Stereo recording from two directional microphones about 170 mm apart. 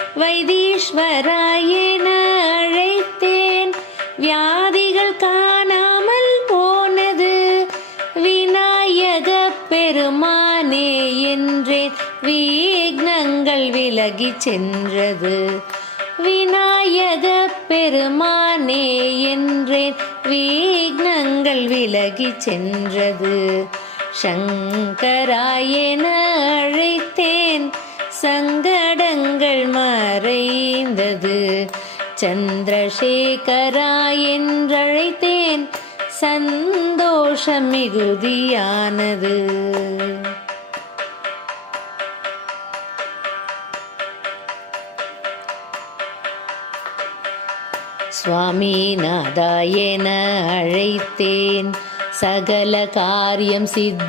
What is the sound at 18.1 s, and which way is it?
Music, 35° left (ahead or behind).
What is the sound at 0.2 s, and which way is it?
Music, 40° left (ahead or behind).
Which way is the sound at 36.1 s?
35° left (ahead or behind).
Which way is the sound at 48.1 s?
40° left (ahead or behind).